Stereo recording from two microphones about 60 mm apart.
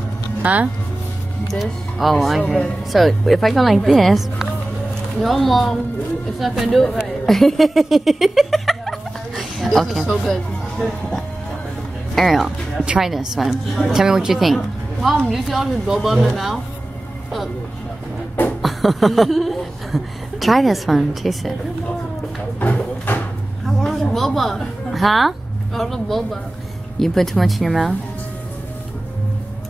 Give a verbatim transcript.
Huh? This. Oh, I can. So if I go like this. No, Mom. It's not gonna do it right. This okay. is so good. Ariel, try this one. Tell me what you think. Mom, do you see all this boba in my mouth? Oh. Try this one. Taste it. I want boba. Huh? I want boba. You put too much in your mouth?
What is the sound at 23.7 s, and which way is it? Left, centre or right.
A woman's voice, centre.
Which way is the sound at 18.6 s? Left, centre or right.
Centre.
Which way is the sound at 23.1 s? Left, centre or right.
Left.